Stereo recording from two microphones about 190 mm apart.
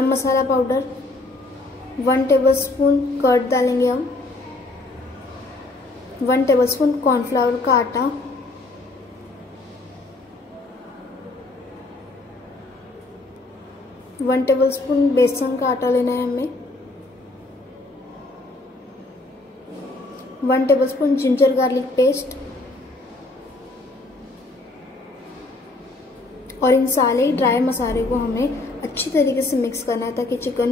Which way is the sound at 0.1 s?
15° left (ahead or behind).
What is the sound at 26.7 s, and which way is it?
A woman's voice, 15° left (ahead or behind).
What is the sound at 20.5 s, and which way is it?
A woman's voice, 15° left (ahead or behind).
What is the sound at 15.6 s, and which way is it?
A woman's voice, 15° left (ahead or behind).